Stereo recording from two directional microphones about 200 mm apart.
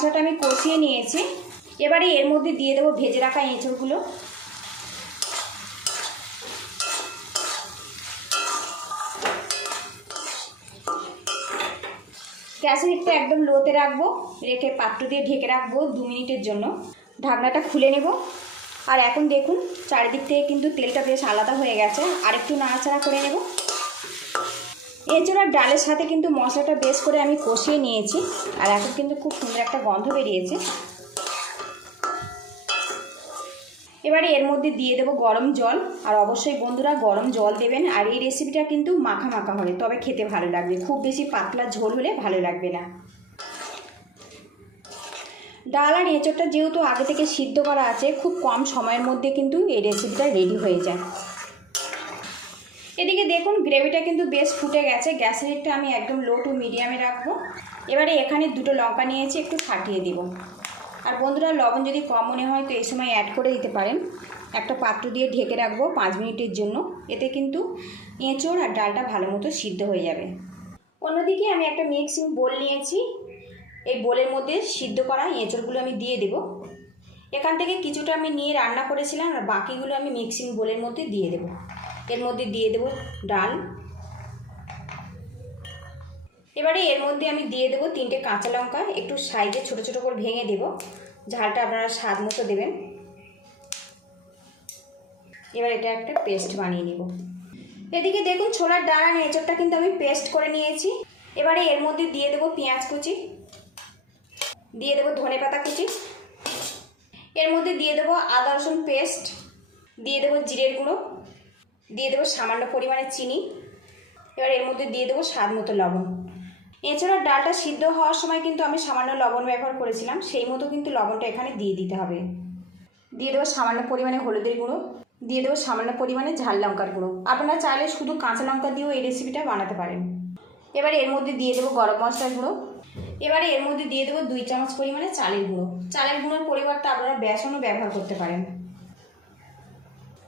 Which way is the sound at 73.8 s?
35° left (ahead or behind).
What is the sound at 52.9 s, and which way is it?
A woman's voice, 40° right (ahead or behind).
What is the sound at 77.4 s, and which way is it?
A woman's voice, 30° left (ahead or behind).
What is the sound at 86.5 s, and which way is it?
A woman's voice, 35° left (ahead or behind).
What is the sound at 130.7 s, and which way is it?
A woman's voice, 15° right (ahead or behind).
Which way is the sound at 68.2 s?
40° right (ahead or behind).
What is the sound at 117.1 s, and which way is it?
A woman's voice, 30° left (ahead or behind).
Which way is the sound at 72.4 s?
40° left (ahead or behind).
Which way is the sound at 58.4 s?
35° right (ahead or behind).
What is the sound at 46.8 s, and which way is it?
A woman's voice, 25° right (ahead or behind).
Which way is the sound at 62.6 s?
35° right (ahead or behind).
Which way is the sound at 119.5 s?
35° left (ahead or behind).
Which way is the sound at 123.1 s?
15° right (ahead or behind).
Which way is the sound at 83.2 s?
35° left (ahead or behind).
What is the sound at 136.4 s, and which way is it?
A woman's voice, 35° left (ahead or behind).